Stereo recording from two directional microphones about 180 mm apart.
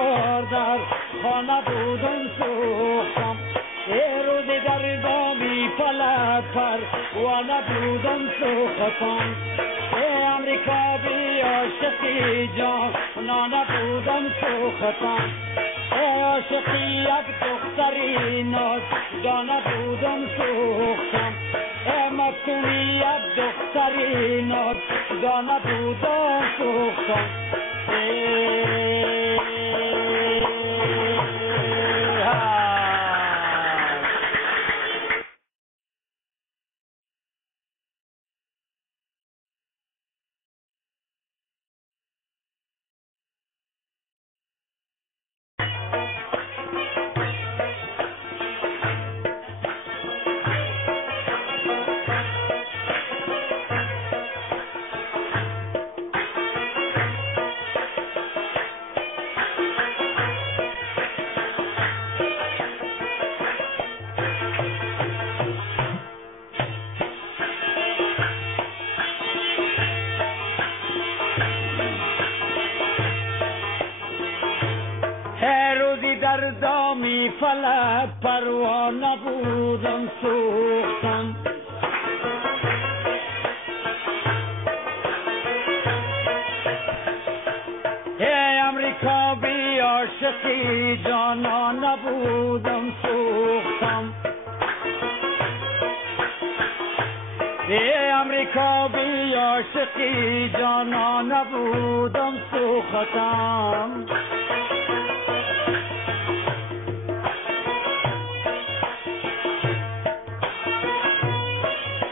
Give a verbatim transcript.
در خانه بودم سوختم یه روز گردامی پلت پر وانه بودم سوختم یه امریکا بی عاشقی جان نانه بودم سوختم یه عاشقی یک دختری ناز جانه بودم سوختم یه مفتونی یک دختری ناز جانه بودم سوختم در دامی فلک پروانه بودم سوختم ای امریکا بی عاشقی جانانه بودم سوختم ای امریکا بی عاشقی جانانه بودم سوختم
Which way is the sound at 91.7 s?
Centre (ahead or behind).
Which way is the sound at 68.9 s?
Centre (ahead or behind).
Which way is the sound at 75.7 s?
15° left (ahead or behind).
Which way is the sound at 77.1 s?
30° left (ahead or behind).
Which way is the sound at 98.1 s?
15° left (ahead or behind).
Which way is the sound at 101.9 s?
20° left (ahead or behind).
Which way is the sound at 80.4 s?
Centre (ahead or behind).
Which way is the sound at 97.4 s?
Centre (ahead or behind).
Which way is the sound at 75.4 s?
Centre (ahead or behind).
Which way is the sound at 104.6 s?
Centre (ahead or behind).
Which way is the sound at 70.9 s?
Centre (ahead or behind).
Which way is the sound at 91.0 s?
30° left (ahead or behind).